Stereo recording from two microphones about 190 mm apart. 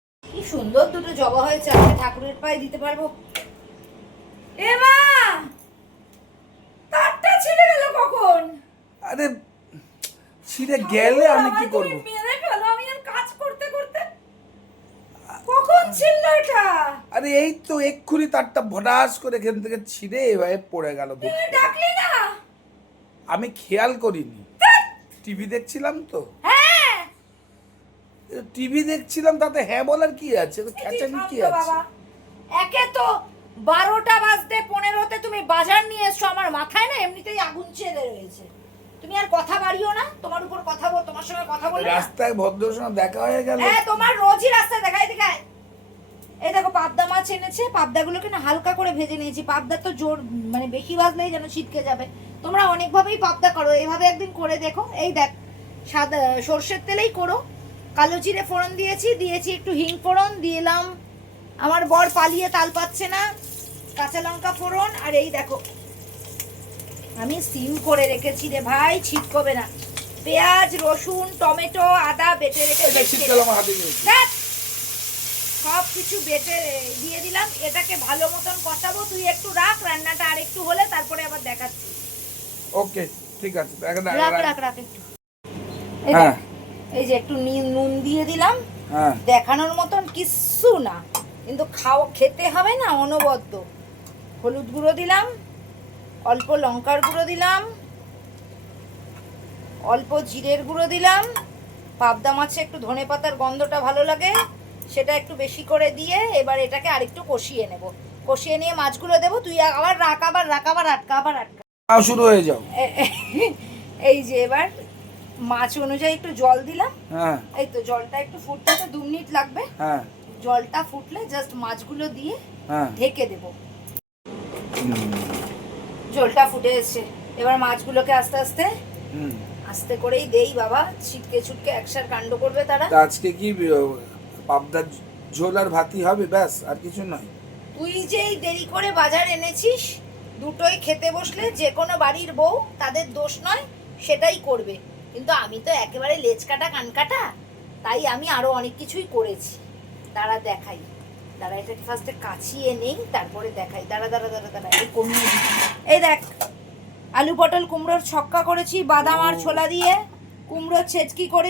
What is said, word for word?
কি সুন্দর দুটো জবা হয়েছে, আমি ঠাকুরের পায়ে দিতে পারবো। এ মা, তারটা ছিঁড়ে গেল কখন? আরে ছিঁড়ে গেলে আমি কি করব? মেরে ফেলো, আমি আর কাজ করতে করতে কখন ছিঁড়ল এটা? আরে এই তো এক্ষুনি তারটা ভটাস করে এখান থেকে ছিঁড়ে এভাবে পড়ে গেল। তুমি ডাকলি না? আমি খেয়াল করিনি, টিভি দেখছিলাম তো। হ্যাঁ টিভি দেখছিলাম, তাতে হ্যাঁ বলার কি আছে? তো খেচানি কি আছে? একে তো বারোটা বাজতে পনেরোতে তুমি বাজার নিয়ে এসছো, আমার মাথায় না এমনিতেই আগুন ছেড়ে রয়েছে। তুমি আর কথা বাড়িও না, তোমার উপর কথা বল, তোমার সঙ্গে কথা বলে রাস্তায় ভদ্রের সঙ্গে দেখা হয়ে গেল। হ্যাঁ তোমার রোজই রাস্তায় দেখাই দেখায়। এই দেখো পাবদা মাছ এনেছে, পাবদাগুলোকে না হালকা করে ভেজে নিয়েছি। পাবদা তো জোর মানে বেশি ভাজলেই যেন ছিটকে যাবে। তোমরা অনেকভাবেই পাবদা করো, এইভাবে একদিন করে দেখো। এই দেখ সাদা সর্ষের তেলেই করো, কালো জিরে ফোড়ন দিয়েছি, দিয়েছি একটু হিং ফোড়ন, দিলাম আমার বর পালিয়ে তাল পাচ্ছে না কাঁচা লঙ্কা ফোড়ন। আর এই দেখো আমি সিম করে রেখেছি রে ভাই, ছিটকবে না। পেঁয়াজ রসুন টমেটো আদা বেটে রেখেছি, সব কিছু বেটে দিয়ে দিলাম। এটাকে ভালো মতন কষাবো, তুই একটু রাখ, রান্নাটা আর একটু হলে তারপরে আবার দেখাচ্ছি। ওকে ঠিক আছে, রাখ রাখ রাখ একটু। হ্যাঁ এই যে একটু নুন দিয়ে দিলাম, দেখানোর মতন কিচ্ছু না, কিন্তু খাও খেতে হবে না অনবদ্য। হলুদ গুঁড়ো দিলাম, অল্প লঙ্কার গুঁড়ো দিলাম, অল্প জিরের গুঁড়ো দিলাম। পাবদা মাছে একটু ধনে পাতার গন্ধটা ভালো লাগে, সেটা একটু বেশি করে দিয়ে এবার এটাকে আরেকটু কষিয়ে নেব। কষিয়ে নিয়ে মাছগুলো দেবো। তুই আবার রাখ, আবার রাখ, আবার আটকা, আবার আটকা, শুরু হয়ে যাও। এই যে এবার মাছ অনুযায়ী একটু জল দিলাম। হ্যাঁ এই তো জলটা একটু ফুটতে তো দু মিনিট লাগবে। হ্যাঁ জলটা ফুটলে জাস্ট মাছগুলো দিয়ে ঢেকে দেব। জলটা ফুটে এসছে, এবার মাছগুলোকে আস্তে আস্তে আস্তে করেই দেই বাবা, ছিটকে ছুটকে একসাথে কাণ্ড করবে তারা। আজকে কি পাবদার ঝোল আর ভাতি হবে, ব্যাস আর কিছু নয়। তুই যেই দেরি করে বাজার এনেছিস, দুটোই খেতে বসলে যে কোনো বাড়ির বউ তাদের দোষ নয়, সেটাই করবে। কিন্তু আমি তো একেবারে লেজ কাটা কান কাটা, তাই আমি আরো অনেক কিছুই করেছি। দাঁড়া দেখাই, দাঁড়া এটাকে ফার্স্টে কাছিয়ে নেই, তারপরে দেখাই। দাঁড়া দাঁড়া দাঁড়া দাঁড়া এই কমিয়ে দিই। এই দেখ আলু পটল কুমড়োর ছক্কা করেছি, বাদাম আর ছোলা দিয়ে কুমড়োর ছেচকি করে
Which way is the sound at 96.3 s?
10° right (ahead or behind).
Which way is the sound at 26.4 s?
10° left (ahead or behind).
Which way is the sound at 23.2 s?
Centre (ahead or behind).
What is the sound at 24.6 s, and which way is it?
Hiccup, 10° left (ahead or behind).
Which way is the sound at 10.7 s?
Centre (ahead or behind).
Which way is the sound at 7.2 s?
15° left (ahead or behind).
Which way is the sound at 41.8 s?
Centre (ahead or behind).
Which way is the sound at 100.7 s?
10° right (ahead or behind).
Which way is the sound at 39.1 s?
5° left (ahead or behind).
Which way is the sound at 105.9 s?
5° right (ahead or behind).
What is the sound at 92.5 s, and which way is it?
Speech, 10° right (ahead or behind).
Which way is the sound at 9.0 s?
Centre (ahead or behind).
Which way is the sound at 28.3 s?
Centre (ahead or behind).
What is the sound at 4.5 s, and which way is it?
A child's voice, 5° left (ahead or behind).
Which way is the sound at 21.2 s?
15° left (ahead or behind).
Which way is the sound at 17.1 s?
5° right (ahead or behind).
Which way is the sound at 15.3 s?
15° left (ahead or behind).